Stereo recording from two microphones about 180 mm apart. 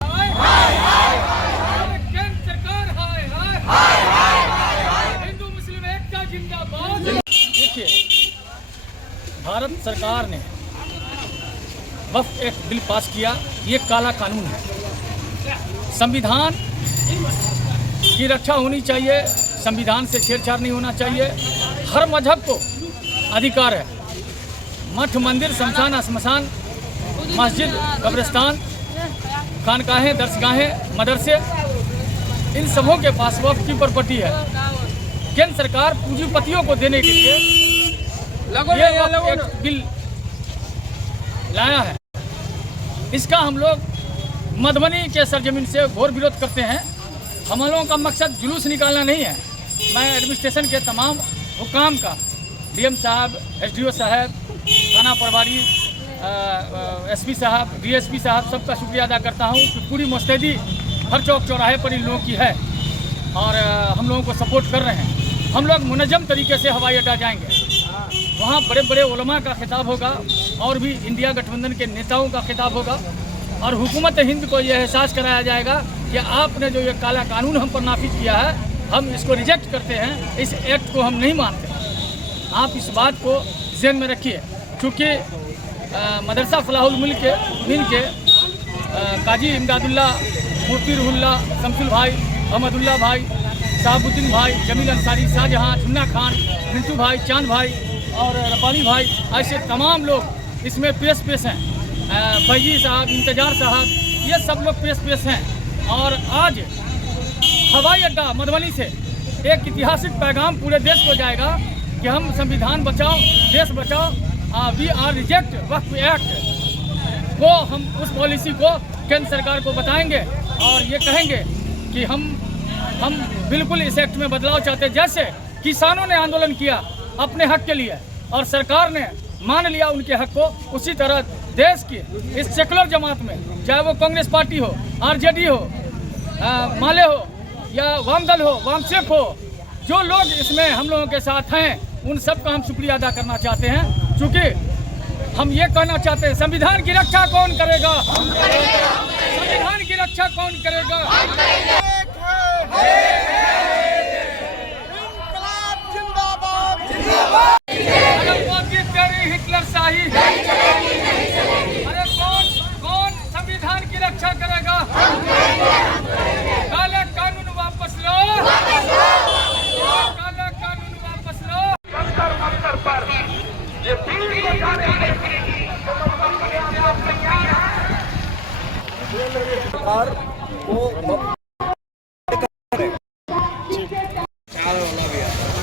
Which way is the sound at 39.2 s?
5° right (ahead or behind).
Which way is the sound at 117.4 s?
5° right (ahead or behind).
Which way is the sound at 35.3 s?
5° right (ahead or behind).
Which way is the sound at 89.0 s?
5° right (ahead or behind).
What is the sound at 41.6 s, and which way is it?
Speech, centre (ahead or behind).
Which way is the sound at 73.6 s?
Centre (ahead or behind).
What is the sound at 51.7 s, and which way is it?
Speech, 5° right (ahead or behind).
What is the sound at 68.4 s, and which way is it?
Speech, 5° right (ahead or behind).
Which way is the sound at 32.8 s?
5° right (ahead or behind).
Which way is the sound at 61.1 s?
5° right (ahead or behind).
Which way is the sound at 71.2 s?
5° right (ahead or behind).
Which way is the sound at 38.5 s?
25° right (ahead or behind).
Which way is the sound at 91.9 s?
5° right (ahead or behind).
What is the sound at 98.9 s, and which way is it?
Speech, centre (ahead or behind).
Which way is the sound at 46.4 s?
Centre (ahead or behind).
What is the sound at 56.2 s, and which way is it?
Speech, 5° right (ahead or behind).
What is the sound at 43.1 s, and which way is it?
Speech, centre (ahead or behind).